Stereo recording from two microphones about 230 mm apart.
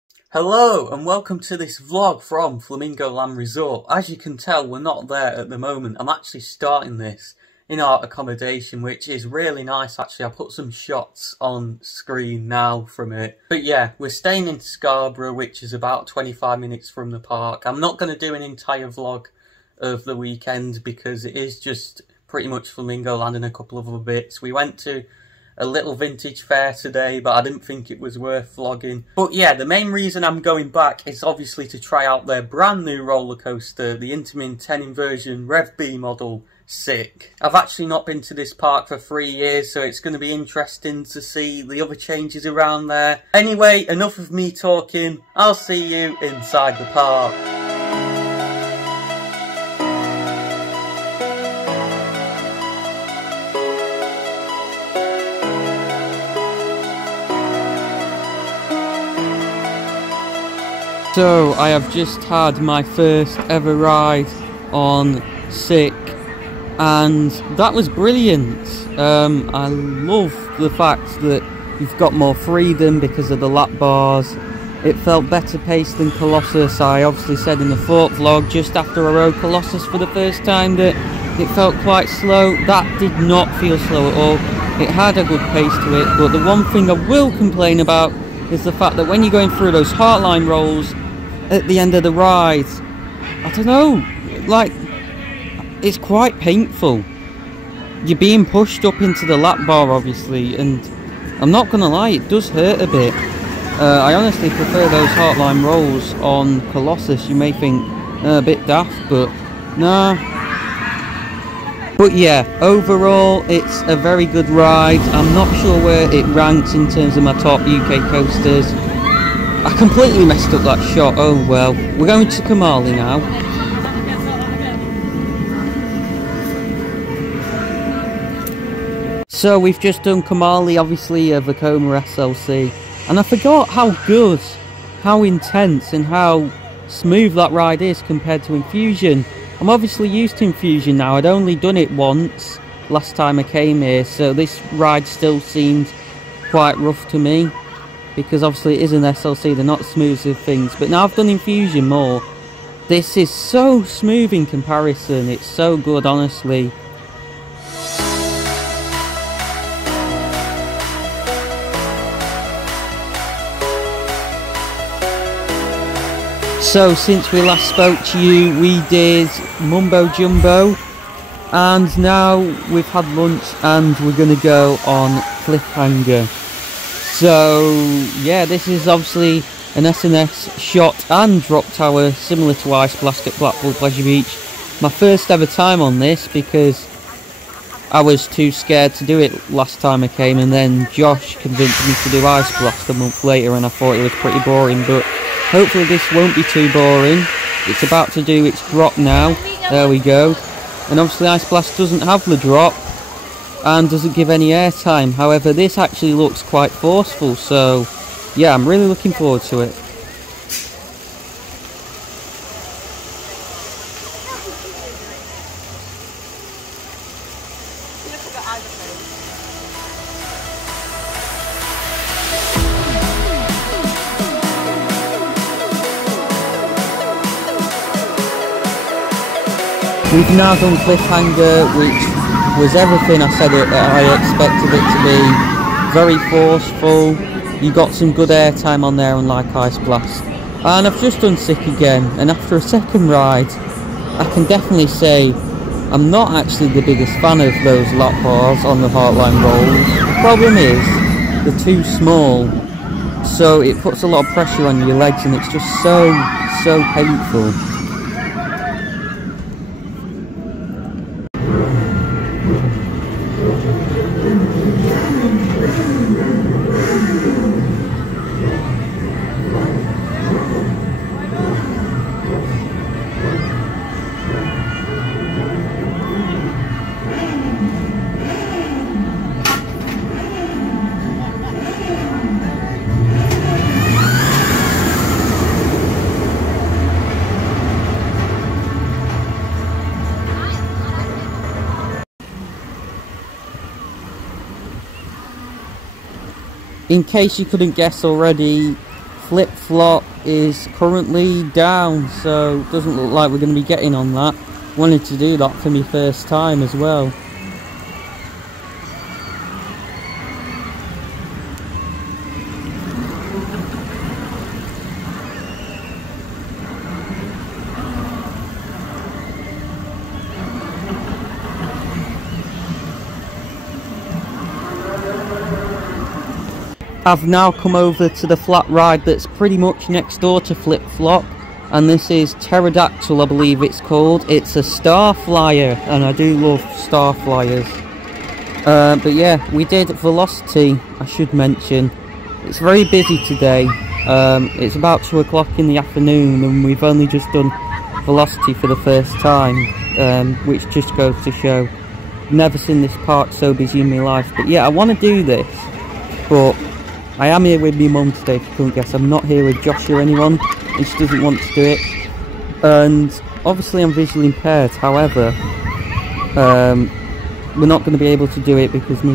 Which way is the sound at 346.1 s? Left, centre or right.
Centre.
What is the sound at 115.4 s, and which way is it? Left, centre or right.
Speech, centre.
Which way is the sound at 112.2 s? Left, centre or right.
Centre.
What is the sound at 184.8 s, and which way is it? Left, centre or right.
A man's voice, centre.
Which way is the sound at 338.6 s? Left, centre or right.
Centre.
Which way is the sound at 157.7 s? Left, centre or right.
Centre.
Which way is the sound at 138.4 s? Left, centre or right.
Centre.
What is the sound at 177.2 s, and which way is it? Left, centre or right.
Speech, centre.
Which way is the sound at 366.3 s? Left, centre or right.
Centre.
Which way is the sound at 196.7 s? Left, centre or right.
Centre.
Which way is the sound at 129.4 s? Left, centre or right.
Centre.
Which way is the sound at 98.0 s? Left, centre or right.
Centre.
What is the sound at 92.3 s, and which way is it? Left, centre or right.
Speech, centre.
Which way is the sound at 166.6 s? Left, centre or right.
Centre.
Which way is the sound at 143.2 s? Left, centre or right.
Centre.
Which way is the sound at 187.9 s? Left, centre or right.
Centre.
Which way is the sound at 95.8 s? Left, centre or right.
Centre.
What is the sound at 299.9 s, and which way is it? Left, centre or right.
Speech, centre.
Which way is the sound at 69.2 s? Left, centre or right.
Centre.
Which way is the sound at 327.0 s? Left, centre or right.
Centre.